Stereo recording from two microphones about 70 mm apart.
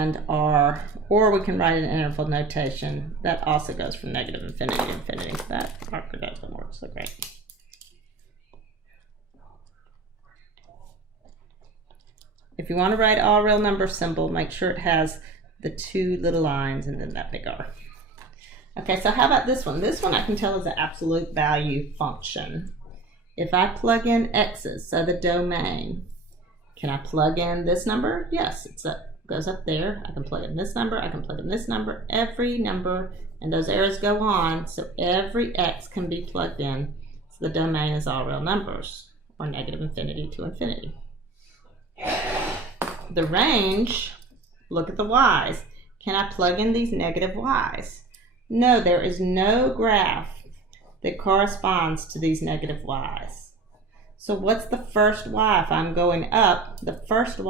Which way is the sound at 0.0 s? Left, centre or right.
Right.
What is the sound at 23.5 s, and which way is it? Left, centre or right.
Speech, right.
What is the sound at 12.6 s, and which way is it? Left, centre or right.
Speech, right.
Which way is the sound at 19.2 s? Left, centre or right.
Right.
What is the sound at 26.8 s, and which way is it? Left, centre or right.
Speech, right.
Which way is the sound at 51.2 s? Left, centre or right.
Right.